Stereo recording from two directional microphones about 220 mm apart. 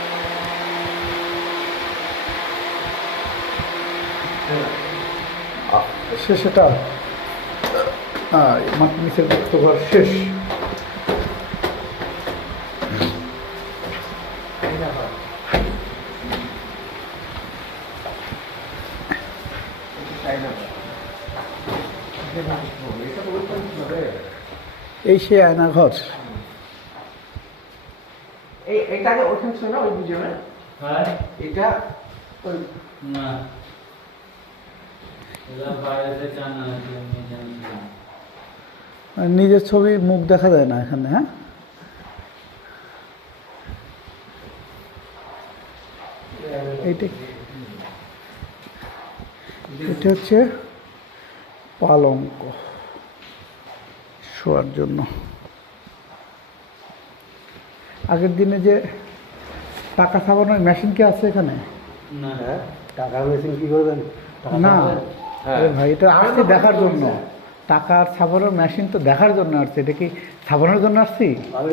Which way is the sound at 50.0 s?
50° left (ahead or behind).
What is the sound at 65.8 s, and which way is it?
Speech, 50° left (ahead or behind).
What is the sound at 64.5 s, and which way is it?
Speech, 25° left (ahead or behind).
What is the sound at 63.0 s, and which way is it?
Speech, 10° left (ahead or behind).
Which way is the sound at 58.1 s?
45° left (ahead or behind).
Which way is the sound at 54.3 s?
50° left (ahead or behind).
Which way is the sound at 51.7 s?
50° left (ahead or behind).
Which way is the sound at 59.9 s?
45° left (ahead or behind).